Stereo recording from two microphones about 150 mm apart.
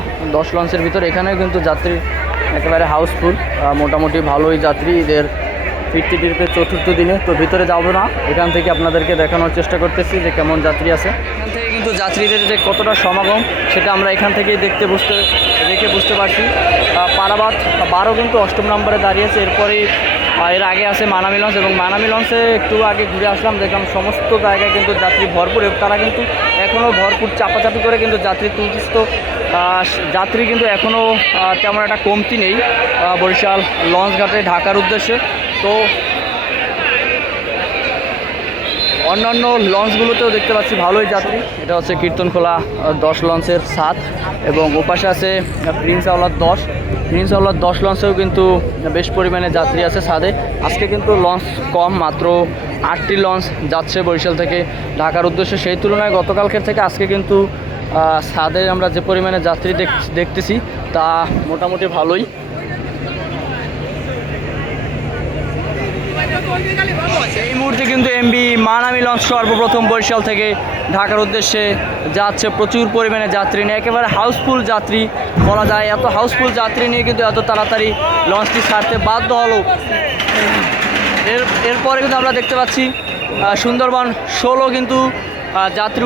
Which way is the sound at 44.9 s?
20° left (ahead or behind).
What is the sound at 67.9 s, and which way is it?
A man's voice, 10° left (ahead or behind).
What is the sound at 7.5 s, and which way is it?
Speech, 20° left (ahead or behind).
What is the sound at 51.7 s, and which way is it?
Speech, centre (ahead or behind).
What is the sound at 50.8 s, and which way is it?
Speech, 15° left (ahead or behind).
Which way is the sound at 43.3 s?
15° left (ahead or behind).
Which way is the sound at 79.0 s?
10° left (ahead or behind).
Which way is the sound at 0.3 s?
5° right (ahead or behind).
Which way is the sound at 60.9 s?
5° right (ahead or behind).